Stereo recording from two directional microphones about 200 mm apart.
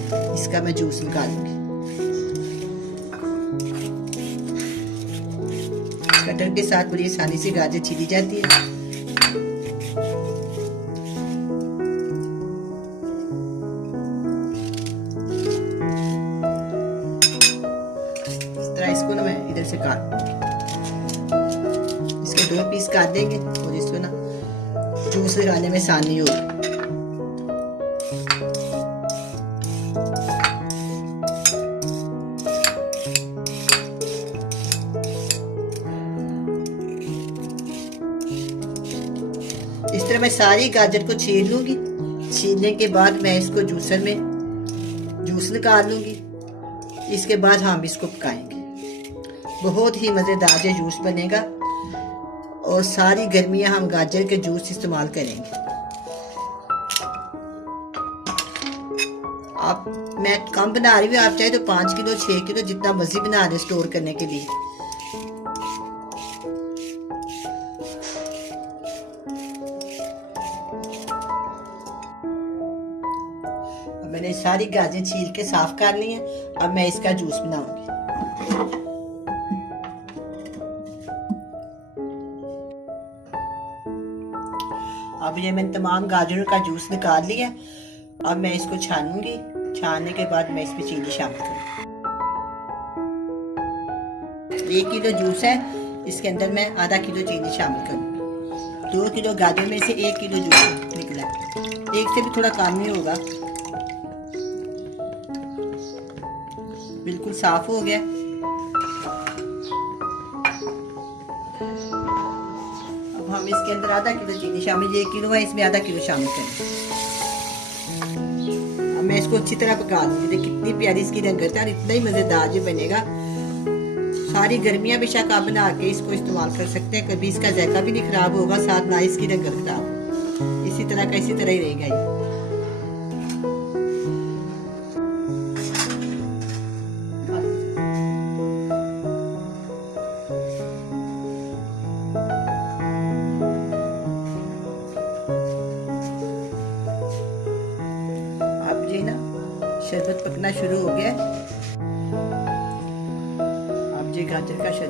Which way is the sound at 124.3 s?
45° left (ahead or behind).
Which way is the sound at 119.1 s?
50° left (ahead or behind).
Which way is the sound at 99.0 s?
45° left (ahead or behind).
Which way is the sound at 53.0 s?
50° left (ahead or behind).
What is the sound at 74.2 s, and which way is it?
Speech, 50° left (ahead or behind).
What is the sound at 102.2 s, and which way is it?
Speech, 40° left (ahead or behind).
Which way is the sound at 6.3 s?
50° left (ahead or behind).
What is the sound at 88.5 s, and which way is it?
Speech, 40° left (ahead or behind).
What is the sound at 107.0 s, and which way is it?
Music, 40° left (ahead or behind).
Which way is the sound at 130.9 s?
45° left (ahead or behind).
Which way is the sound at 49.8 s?
45° left (ahead or behind).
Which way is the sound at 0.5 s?
45° left (ahead or behind).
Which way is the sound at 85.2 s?
35° left (ahead or behind).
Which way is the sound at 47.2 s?
45° left (ahead or behind).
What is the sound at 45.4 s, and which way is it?
Speech, 45° left (ahead or behind).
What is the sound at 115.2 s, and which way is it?
Speech, 50° left (ahead or behind).